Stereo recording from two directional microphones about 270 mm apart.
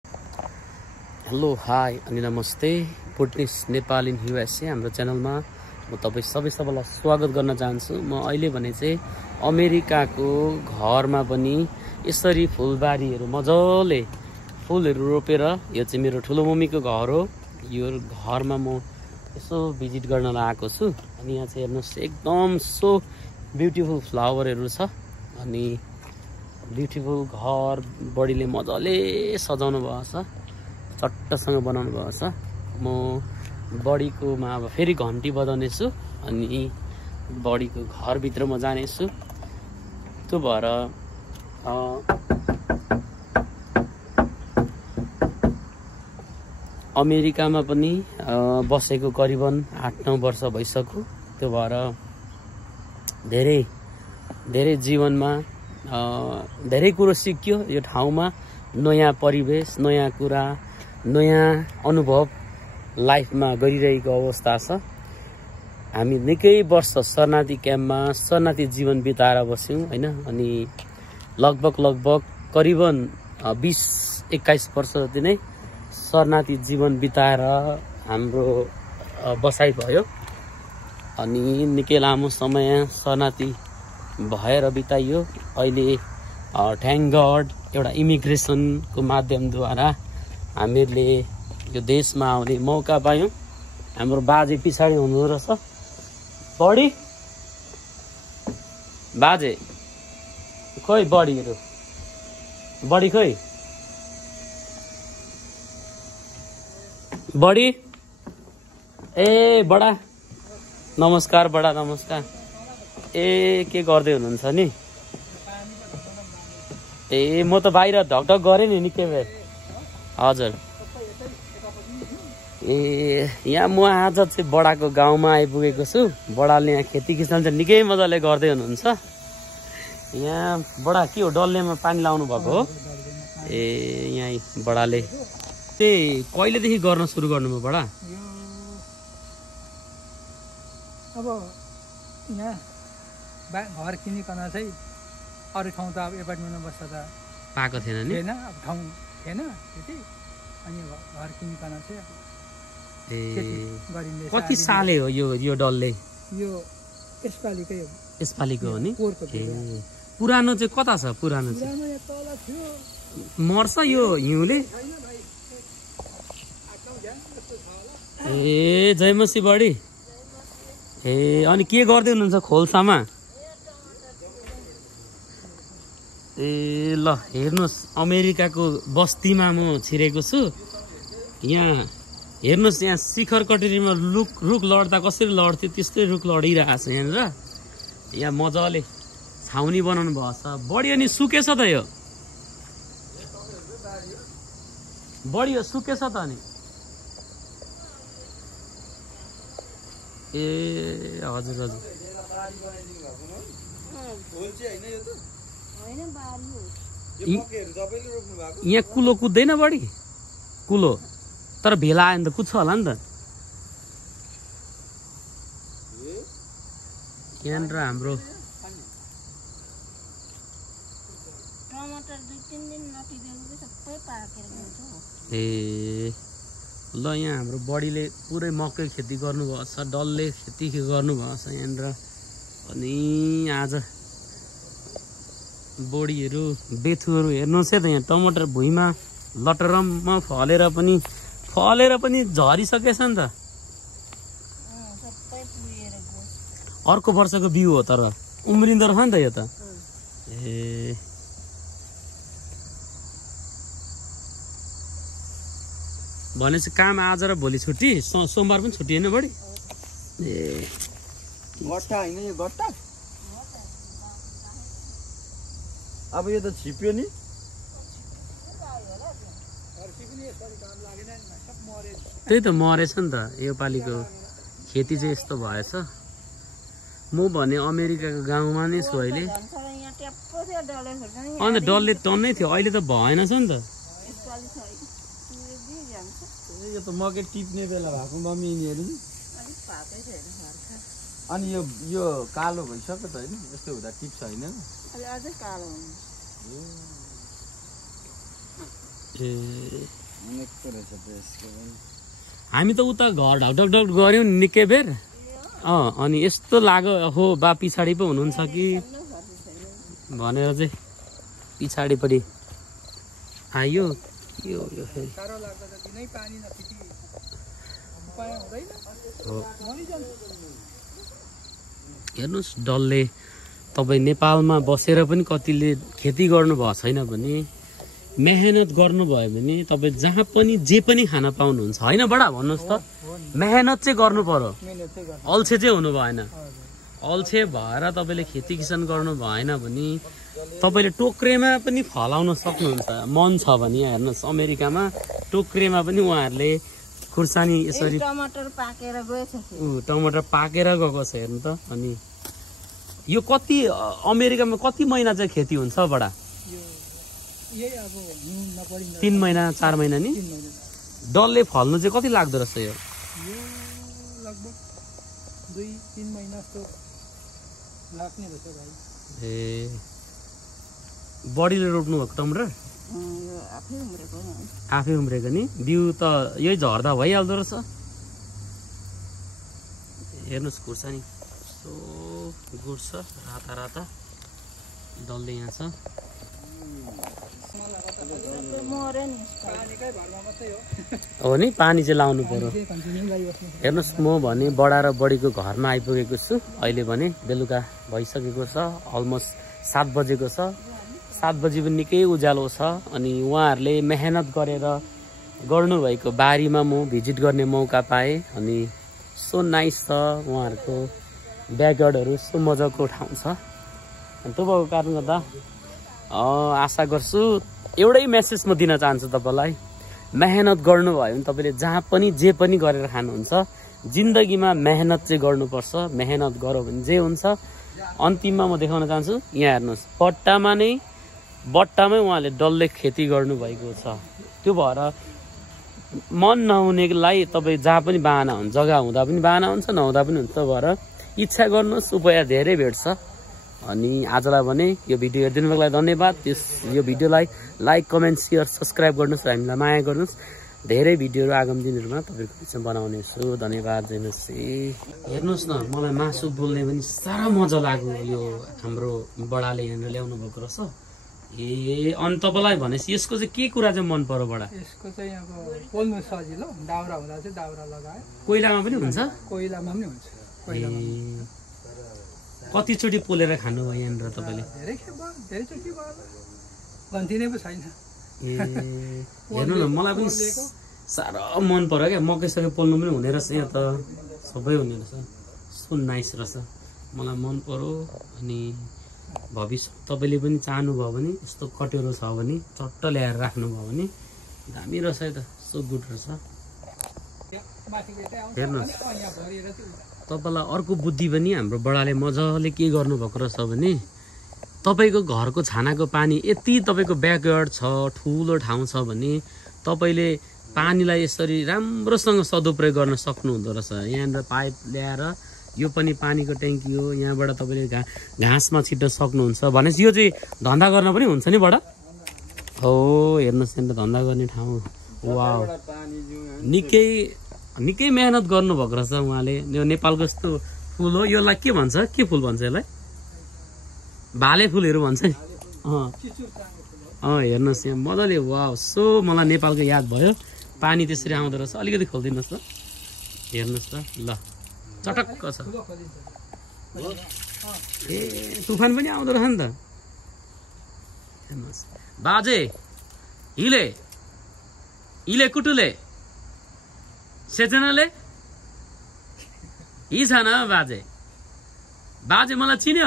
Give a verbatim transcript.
Hello hi अनि नमस्ते फुटनेस नेपाल इन USA हाम्रो च्यानलमा म तपाई सबै सबैलाई स्वागत गर्न चाहन्छु। म अहिले भने चाहिँ अमेरिकाको घरमा पनि यसरी फुलबारीहरु मजाले फुलहरु रोपेर, यो चाहिँ मेरो ठुलो मम्मीको घर हो। यो घरमा म यसो भिजिट गर्न आएको छु अनि यहाँ चाहिँ हेर्नुस् एकदम सो ब्युटीफुल फ्लावरहरु छ अनि ब्युटीफुल घर बडीले मजाले सजाउनु भएको छ, चट्टसँग बनाउनु भएको छ। म बडीकोमा अब फेरि घन्टी बजाउने छु अनि बडीको घर भित्र म जाने छु। त्यो भएर अमेरिकामा पनि बसेको करिबन आठ नौ वर्ष भइसक्यो। त्यो भएर धेरै धेरै जीवनमा धेरै कुरो सिक्यो यो ठाउँमा। नयाँ परिवेश, नयाँ कुरा, नयाँ अनुभव लाइफमा गरिरहेको अवस्था छ। हामी निकै वर्ष शरणार्थी क्याम्पमा शरणार्थी जीवन बिताएर बस्यौं हैन, अनि लगभग लगभग करिबन बीस एक्काइस वर्ष जति नै शरणार्थी जीवन बिताएर हाम्रो बसाइ भयो अनि निकै लामो समय शरणार्थी भएर बिताइयो। अहिले थ्याङ्क गड एउटा इमिग्रेसनको माध्यमद्वारा हामीले यो देशमा आउने मौका पायौं। हाम्रो बाजे पछाडि हुनुहुँदो रहेछ, बडी बाजे खोइ बडीहरु बडी खोइ बडी ए बडा नमस्कार, बडा नमस्कार। ए के गर्दै हुनुहुन्छ नि? ए म त बाहिर ढकढक गरे नि निकै बेर। हजुर ए यहाँ म आज चाहिँ बडाको गाउँमा आइपुगेको छु। बडाले यहाँ खेती किसान चाहिँ निकै मजाले गर्दै हुनुहुन्छ। यहाँ बडा के हो डल्लेमा पानी लाउनु भएको हो? ए यहाँ बडाले त्यही कहिलेदेखि गर्न सुरु गर्नुभयो बडा? अब यहाँ घर किनिकन चाहिँ अरू ठाउँ त अब एपार्टमेन्टमा बस्दा त पाएको थिएन नि, हैन अब ठाउँ थिएन त्यति, अनि घर किनिकन चाहिँ अब ए गरिँदैछ। कति साले हो यो यो डल्ले? यो यसपालिकै हो। यसपालिको हो नि? ए पुरानो चाहिँ कता छ? पुरानो चाहिँ पुरानो यहाँ तल थियो। मर्छ यो हिउँले? ए जयमसी बडी। ए अनि के गर्दै हुनुहुन्छ खोल्सामा? ए ल हेर्नुस् अमेरिकाको बस्तीमा म छिरेको छु। यहाँ हेर्नुस् यहाँ शिखर कटेरीमा रुख रुख लड्दा कसरी लड्थ्यो त्यस्तै रुख लडिरहेको छ यहाँनिर। यहाँ मजाले छाउनी बनाउनु भएको छ। बढी अनि सुकेछ त यो बढी यो सुकेछ त अनि? ए हजुर हजुर यहाँ कुलो कुद्दैन बढी? कुलो तर भेला आयो नि त कुद्छ होला नि त। यहाँनिर हाम्रो ए ल यहाँ हाम्रो बडीले पुरै मकै खेती गर्नुभएको छ, डल्ले खेती गर्नुभएको छ यहाँनिर। अनि आज बोडीहरू बेथुहरू हेर्नुहोस् है त, यहाँ टमाटर भुइँमा लटरममा फलेर पनि फलेर पनि झरिसकेछ नि त। अर्को वर्षको बिउ हो तर उम्रिँदो रहेछ नि त यो त। ए भनेपछि काम आज र भोलि छुट्टी, सोमबार पनि छुट्टी होइन बढी? ए गट्टा होइन यो गट्टा? अब यो त छिप्यो नि। त्यही त मरेछ नि त यो पालिको खेती चाहिँ यस्तो भएछ। म भने अमेरिकाको गाउँमा नै छु अहिले। अन्त डल्ले टन्नै थियो, अहिले त भएन छ नि त। यो त मकै टिप्ने बेला भएको मम्मी यिनीहरू नि। अनि यो यो कालो भइसक्यो त होइन? यस्तो हुँदा टिप्छ होइन? अझै कालो हामी त उता घर ढकढक गऱ्यौँ निकै बेर अँ अनि यस्तो लाग्यो हो बा पछाडि पो हुनुहुन्छ कि भनेर चाहिँ पछाडिपट्टि आयो के हो यो फेरि हेर्नुहोस् डल्ले तपाईँ नेपालमा बसेर पनि कतिले खेती गर्नुभएको छैन भने मेहनत गर्नुभयो भने तपाईँ जहाँ पनि जे पनि खान पाउनुहुन्छ होइन बडा भन्नुहोस् त मेहनत चाहिँ गर्नु पर्यो अल्छे चाहिँ हुनु भएन अल्छे भएर तपाईँले खेती किसान गर्नु भएन भने तपाईँले टोक्रेमा पनि फलाउन सक्नुहुन्छ मन छ भने हेर्नुहोस् अमेरिकामा टोक्रेमा पनि उहाँहरूले खुर्सानी यसरी टमाटर पाकेर गएछ ऊ टमाटर पाकेर गएको छ हेर्नु त अनि यो कति अमेरिकामा कति महिना चाहिँ खेती हुन्छ बडा तीन महिना चार महिना नि डल्ले फल्नु चाहिँ कति लाग्दो रहेछ यो ए बडीले रोप्नु भएको टमाटर आफै उम्रेको नि बिउ त यही झर्दा भइहाल्दो रहेछ हेर्नुहोस् खुर्सानी सो गुड छ राता राता डल्ले यहाँ छ हो नि पानी चाहिँ लाउनु पर्यो हेर्नुहोस् म भने बडा र बडीको घरमा आइपुगेको छु अहिले भने बेलुका भइसकेको छ अलमोस्ट सात बजेको छ सात बजी पनि निकै उज्यालो छ अनि उहाँहरूले मेहनत गरेर गर्नुभएको बारीमा म भिजिट गर्ने मौका पाएँ अनि सो नाइस छ उहाँहरूको ब्याकयार्डहरू सो मजाको ठाउँ छ अनि त्यो भएको कारणले गर्दा आशा गर्छु एउटै मेसेज म दिन चाहन्छु तपाईँलाई मेहनत गर्नुभयो भने तपाईँले जहाँ पनि जे पनि गरेर खानुहुन्छ जिन्दगीमा मेहनत चाहिँ गर्नुपर्छ मेहनत गऱ्यो भने जे हुन्छ अन्तिममा म देखाउन चाहन्छु यहाँ हेर्नुहोस् पट्टामा नै बट्टामै उहाँले डल्ले खेती गर्नुभएको छ त्यो भएर मन नहुनेलाई तपाईँ जहाँ पनि बाहना हुन्छ जग्गा हुँदा पनि बाहना हुन्छ नहुँदा पनि हुन्छ भएर इच्छा गर्नुहोस् उपाय धेरै भेट्छ अनि आजलाई भने यो भिडियो हेरिदिनुको लागि धन्यवाद त्यस यो भिडियोलाई लाइक कमेन्ट सेयर सब्सक्राइब गर्नुहोस् र हामीलाई माया गर्नुहोस् धेरै भिडियोहरू आगामी दिनहरूमा तपाईँको बिचमा बनाउने छु धन्यवाद हेर्नुहोस् न मलाई मासु बोल्ने पनि साह्रो मजा लाग्यो यो हाम्रो बडाले यहाँनिर ल्याउनु भएको रहेछ ए अनि तपाईँलाई भनेपछि यसको चाहिँ के कुरा चाहिँ मन पर्यो बडा यसको चाहिँ अब पोल्नु सजिलो दाउरा हुँदा चाहिँ दाउरा लगाए कोइलामा पनि हुन्छ कोइलामा पनि हुन्छ कोइलामा कतिचोटि पोलेर खानु भयो यहाँनिर तपाईँले धेरै खेप भयो धेरैचोटि भयो गन्ती नै पो छैन ए हेर्नु न मलाई पनि साह्रो मन पर्यो क्या मकैसकै पोल्नु पनि हुने रहेछ यहाँ त सबै हुने रहेछ सो नाइस रहेछ मलाई मन पर्यो अनि भविष्य तपाईँले पनि चाहनुभयो भने यस्तो कटेरो छ भने चट्ट ल्याएर राख्नुभयो भने दामी रहेछ है त सो गुड रहेछ हेर्नुहोस् तपाईँलाई अर्को बुद्धि पनि हाम्रो बडाले मजाले के गर्नुभएको रहेछ भने तपाईँको घरको छानाको पानी यति तपाईँको ब्याकयार्ड छ ठुलो ठाउँ छ भने तपाईँले पानीलाई यसरी राम्रोसँग सदुपयोग गर्न सक्नुहुँदो रहेछ यहाँनिर पाइप ल्याएर यो पनि पानीको ट्याङ्की हो यहाँबाट तपाईँले घा घाँसमा छिट्न सक्नुहुन्छ भनेपछि यो चाहिँ धन्दा गर्न पनि हुन्छ नि बडा हो हेर्नुहोस् यहाँनिर धन्दा गर्ने ठाउँ वा निकै निकै मेहनत गर्नुभएको रहेछ उहाँले यो नेपालको यस्तो फुल हो यसलाई के भन्छ के फुल भन्छ यसलाई भाले फुलहरू भन्छ नि अँ अँ हेर्नुहोस् यहाँ मजाले वा सो मलाई नेपालको याद भयो पानी त्यसरी आउँदो रहेछ अलिकति खोलिदिनुहोस् त हेर्नुहोस् त ल चटक्क छ ए तुफान पनि आउँदो रहेछ नि त हेर्नुहोस् बाजे हिले इले कुटुले सेजनाले यी छ न बाजे बाजे मलाई चिन्यो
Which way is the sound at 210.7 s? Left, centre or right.
Centre.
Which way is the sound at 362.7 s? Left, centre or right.
Centre.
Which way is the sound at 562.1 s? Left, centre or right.
Centre.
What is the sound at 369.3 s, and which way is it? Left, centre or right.
Cricket, centre.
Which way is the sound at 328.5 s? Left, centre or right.
Left.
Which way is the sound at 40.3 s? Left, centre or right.
Centre.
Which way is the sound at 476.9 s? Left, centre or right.
Centre.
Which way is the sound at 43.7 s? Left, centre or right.
Centre.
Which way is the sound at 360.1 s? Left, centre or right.
Centre.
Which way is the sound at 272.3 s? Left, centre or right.
Centre.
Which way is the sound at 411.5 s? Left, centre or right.
Centre.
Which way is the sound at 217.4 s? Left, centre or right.
Centre.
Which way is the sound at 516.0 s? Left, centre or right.
Centre.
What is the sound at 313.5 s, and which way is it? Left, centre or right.
Speech, centre.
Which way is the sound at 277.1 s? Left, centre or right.
Centre.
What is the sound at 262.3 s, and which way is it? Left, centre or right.
Speech, centre.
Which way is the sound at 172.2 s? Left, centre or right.
Centre.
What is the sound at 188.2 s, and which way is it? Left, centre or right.
Speech, centre.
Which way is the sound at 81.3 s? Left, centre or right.
Centre.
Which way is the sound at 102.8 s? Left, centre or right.
Centre.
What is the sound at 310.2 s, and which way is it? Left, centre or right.
Speech, centre.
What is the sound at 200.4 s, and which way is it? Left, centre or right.
Speech, centre.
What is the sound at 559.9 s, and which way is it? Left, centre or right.
Speech, centre.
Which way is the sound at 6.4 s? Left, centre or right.
Centre.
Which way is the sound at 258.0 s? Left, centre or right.
Left.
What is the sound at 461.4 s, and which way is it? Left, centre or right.
Speech, centre.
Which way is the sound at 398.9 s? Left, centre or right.
Centre.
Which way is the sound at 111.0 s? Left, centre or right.
Centre.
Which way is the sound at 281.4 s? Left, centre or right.
Centre.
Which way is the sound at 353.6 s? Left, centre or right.
Centre.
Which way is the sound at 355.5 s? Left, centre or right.
Centre.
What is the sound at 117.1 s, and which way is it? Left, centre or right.
Speech, centre.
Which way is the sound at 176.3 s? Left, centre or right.
Left.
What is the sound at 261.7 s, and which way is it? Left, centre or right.
Speech, left.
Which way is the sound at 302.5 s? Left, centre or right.
Centre.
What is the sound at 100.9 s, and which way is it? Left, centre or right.
Speech, centre.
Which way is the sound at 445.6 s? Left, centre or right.
Centre.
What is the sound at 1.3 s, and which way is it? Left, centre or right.
Speech, centre.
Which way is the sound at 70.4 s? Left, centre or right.
Centre.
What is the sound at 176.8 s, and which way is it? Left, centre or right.
Speech, centre.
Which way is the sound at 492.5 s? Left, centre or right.
Centre.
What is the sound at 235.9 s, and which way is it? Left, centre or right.
Speech, centre.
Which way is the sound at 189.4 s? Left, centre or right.
Centre.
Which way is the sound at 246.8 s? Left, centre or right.
Centre.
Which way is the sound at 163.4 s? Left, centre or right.
Centre.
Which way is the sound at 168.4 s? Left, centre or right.
Left.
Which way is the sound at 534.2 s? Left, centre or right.
Centre.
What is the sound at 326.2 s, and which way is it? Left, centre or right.
Speech, centre.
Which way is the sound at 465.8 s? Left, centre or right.
Centre.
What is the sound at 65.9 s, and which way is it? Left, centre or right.
Speech, centre.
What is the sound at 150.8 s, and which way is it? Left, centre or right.
Speech, centre.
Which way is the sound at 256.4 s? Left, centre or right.
Centre.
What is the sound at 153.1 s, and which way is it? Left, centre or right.
Speech, centre.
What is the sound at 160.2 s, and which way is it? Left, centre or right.
Speech, centre.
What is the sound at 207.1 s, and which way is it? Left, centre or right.
Cricket, centre.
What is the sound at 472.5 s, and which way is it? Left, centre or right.
Speech, centre.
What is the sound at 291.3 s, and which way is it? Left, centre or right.
Cricket, centre.